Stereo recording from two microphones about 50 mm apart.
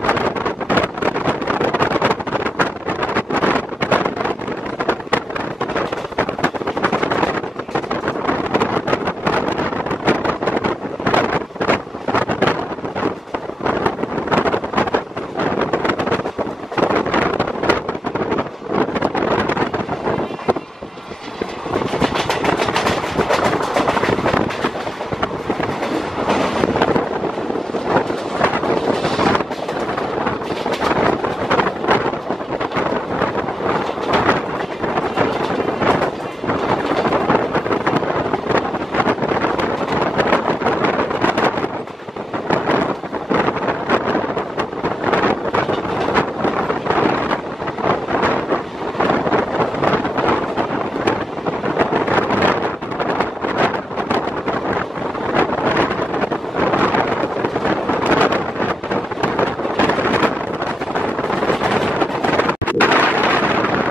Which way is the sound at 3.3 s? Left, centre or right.
Left.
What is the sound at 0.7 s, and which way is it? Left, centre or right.
Vehicle, right.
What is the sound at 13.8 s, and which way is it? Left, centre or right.
Vehicle, right.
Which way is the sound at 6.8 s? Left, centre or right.
Right.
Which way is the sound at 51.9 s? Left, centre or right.
Right.